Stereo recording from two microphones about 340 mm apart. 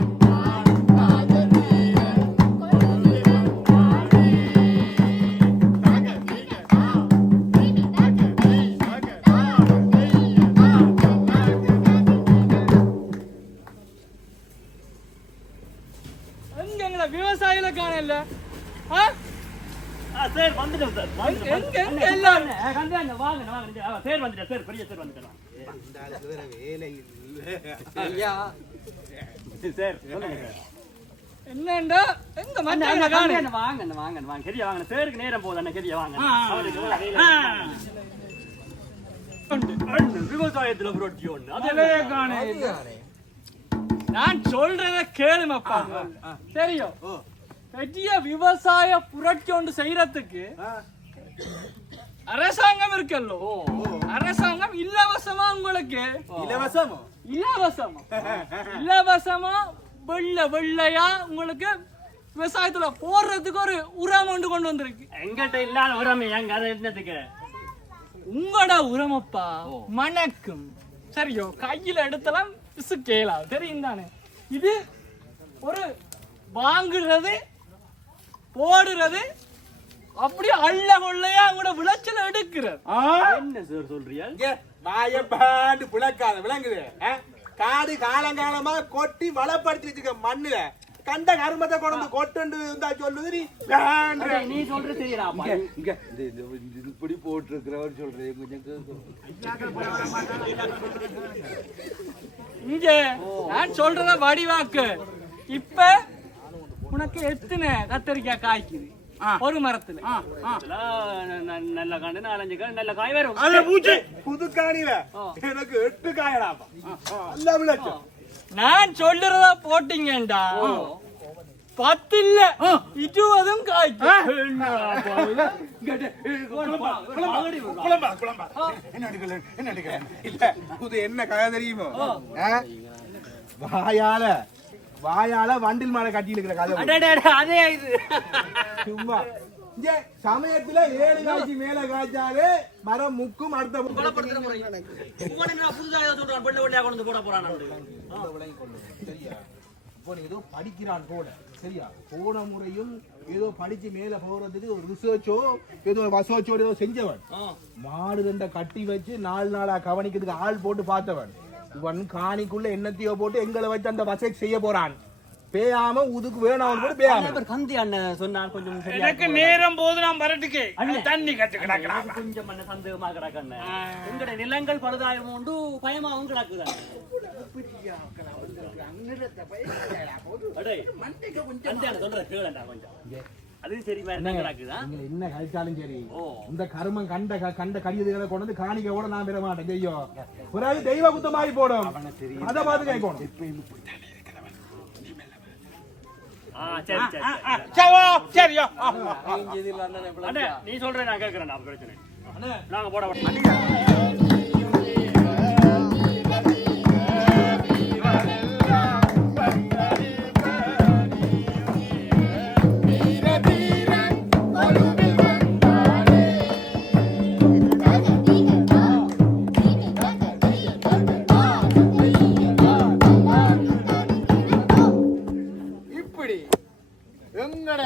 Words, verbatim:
விவசாயிகளுக்கான இல்ல சார் வந்துட்டோம் சார் எங்க எங்க எல்லாம் கண்டாங்க வாங்க வாங்க சார் வந்துட்டேன் சார் பெரிய சார் வந்துட்டேன் இந்த ஆளுக்கு வேற வேலை இல்ல ஐயா சார் சொல்லுங்க என்னண்டா எங்க மச்சான் காணோம் வாங்க வாங்க வாங்க சரியா வாங்க சாருக்கு நேரம் போகுது அண்ணா சரியா வாங்க அவருக்கு வேற வேலை விவசாயத்துல புரோட்டி ஒண்ணு அதே காணோம் நான் சொல்றத கேளுமப்பா தெரியும் பெரிய விவசாய புரட்சி ஒன்று செய்யறதுக்கு அரசாங்கம் இருக்கல்லோ அரசாங்கம் இலவசமா உங்களுக்கு இலவசமா இலவசமா இலவசமா வெள்ள வெள்ளையா உங்களுக்கு விவசாயத்துல போடுறதுக்கு ஒரு உரம் ஒன்று கொண்டு வந்திருக்கு எங்கிட்ட இல்லாத உரம் எங்க அதை என்னத்துக்கு உங்களோட உரமப்பா மணக்கும் சரியோ கையில எடுத்தலாம் கேளாது தெரியும் தானே இது ஒரு வாங்குறது போடுறது அப்படியே அள்ள கொள்ளையா கூட விளைச்சல எடுக்கிறது என்ன சார் சொல்றீங்க வாய பாண்டு புளக்காத விளங்குது காடு காலங்காலமா கொட்டி வளப்படுத்தி வச்சுக்க மண்ணுல கண்ட கருமத்தை கொண்டு கொட்டு இருந்தா சொல்லுது நீ சொல்றது தெரியல இப்படி போட்டு இருக்கிறவர் சொல்றேன் இங்க நான் சொல்றத வடிவாக்கு இப்ப உனக்கு எத்தனை கத்தரிக்காய் காய்க்குது ஒரு மரத்துல நல்ல காண்டு நாலஞ்சு காய் நல்ல காய் வரும் புது காணில எனக்கு எட்டு காயடா நான் சொல்றத போட்டீங்கடா பத்து இல்ல இருபதும் காய்க்கும் என்ன கதை தெரியுமோ வாயால வாயால வண்டில் மேல கட்டி இருக்கிற கதை அதே இது சும்மா சமயத்துல ஏழு காய்ச்சி மேல காய்ச்சாலே மரம் முக்கும் அடுத்த ஏதோ படிக்கிறான் போல சரியா போன முறையும் ஏதோ படிச்சு மேல போறதுக்கு ஒரு ரிசர்ச்சோ ஏதோ வசோச்சோ ஏதோ செஞ்சவன் மாடு ரெண்ட கட்டி வச்சு நாலு நாளா கவனிக்கிறதுக்கு ஆள் போட்டு பார்த்தவன் இவன் காணிக்குள்ள எண்ணத்தையோ போட்டு எங்களை வச்சு அந்த வசை செய்ய போறான் பேயாம உதுக்கு வேணும் கூட பேயாம கந்தி அண்ணன் சொன்னான் கொஞ்சம் சரியா எனக்கு நேரம் போது நான் வரட்டுக்கு தண்ணி கட்டி கிடக்குறான் கொஞ்சம் மண்ண சந்தேகமா கிடக்கண்ணே உங்களுடைய நிலங்கள் பழுதாயம் உண்டு பயமாவும் கிடக்குது அது சரி என்ன கழிச்சாலும் சரி இந்த கருமம் கண்ட கண்ட கடிதங்களை கொண்டு வந்து காணிக்கையோட நான் பெற மாட்டேன் தெரியும் பிறகு தெய்வ குத்தமாகி போடும் அதை பார்த்து கேட்கணும் நீ சொல்ற நான் கேட்கிறேன் பிரச்சனை நாங்க போட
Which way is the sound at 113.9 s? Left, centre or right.
Centre.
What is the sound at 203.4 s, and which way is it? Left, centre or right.
Music, centre.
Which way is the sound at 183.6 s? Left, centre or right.
Centre.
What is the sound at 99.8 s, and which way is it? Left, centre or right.
Speech, centre.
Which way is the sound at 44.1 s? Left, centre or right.
Centre.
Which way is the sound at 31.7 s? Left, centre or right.
Centre.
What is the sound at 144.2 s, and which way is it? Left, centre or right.
A man's voice, right.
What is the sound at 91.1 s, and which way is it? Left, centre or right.
Speech, centre.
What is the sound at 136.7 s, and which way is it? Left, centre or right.
A man's voice, centre.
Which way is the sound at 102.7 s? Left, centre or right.
Centre.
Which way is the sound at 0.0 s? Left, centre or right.
Centre.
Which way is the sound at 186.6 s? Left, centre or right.
Centre.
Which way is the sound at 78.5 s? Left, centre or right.
Centre.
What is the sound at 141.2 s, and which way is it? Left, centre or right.
Speech, centre.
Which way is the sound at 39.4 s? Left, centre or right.
Centre.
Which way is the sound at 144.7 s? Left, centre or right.
Centre.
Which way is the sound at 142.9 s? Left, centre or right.
Centre.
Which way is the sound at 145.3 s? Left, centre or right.
Centre.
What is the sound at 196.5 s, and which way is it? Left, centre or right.
Speech, centre.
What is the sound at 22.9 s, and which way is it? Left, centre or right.
A woman's voice, centre.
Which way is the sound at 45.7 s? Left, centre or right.
Centre.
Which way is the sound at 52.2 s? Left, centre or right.
Centre.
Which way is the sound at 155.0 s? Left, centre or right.
Left.